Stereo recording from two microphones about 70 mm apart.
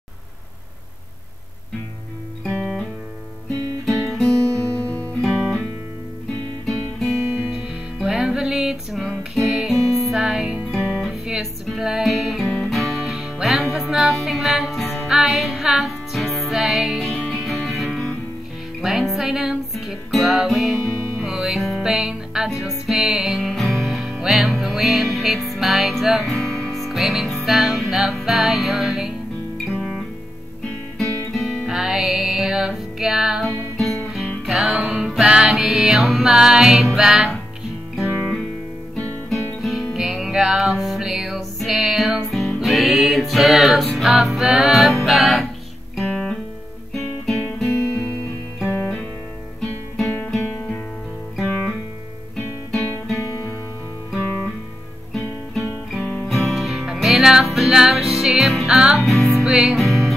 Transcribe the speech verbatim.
When the little monkey inside refused to play, when there's nothing left I have to say, when silence keeps growing with pain I just think, when the wind hits my door, screaming sound of violin, I have got company on my back, king of Lucille's leaders of the pack. I made up a love ship of spring,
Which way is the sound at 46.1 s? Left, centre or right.
Centre.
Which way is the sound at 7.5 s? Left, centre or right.
Centre.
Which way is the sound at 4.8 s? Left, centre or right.
Left.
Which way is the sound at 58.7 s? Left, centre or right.
Centre.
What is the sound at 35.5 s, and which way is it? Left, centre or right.
Music, centre.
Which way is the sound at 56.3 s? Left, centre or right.
Centre.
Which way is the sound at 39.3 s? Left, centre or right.
Centre.